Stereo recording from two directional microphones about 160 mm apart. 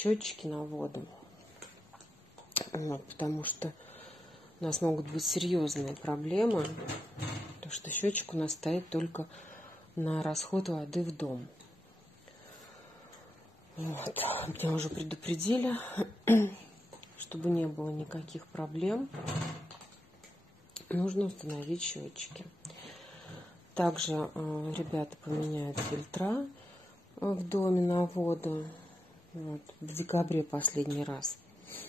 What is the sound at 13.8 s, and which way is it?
Speech, 10° left (ahead or behind).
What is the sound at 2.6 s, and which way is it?
A woman's voice, 20° left (ahead or behind).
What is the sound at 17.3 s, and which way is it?
Speech, 10° left (ahead or behind).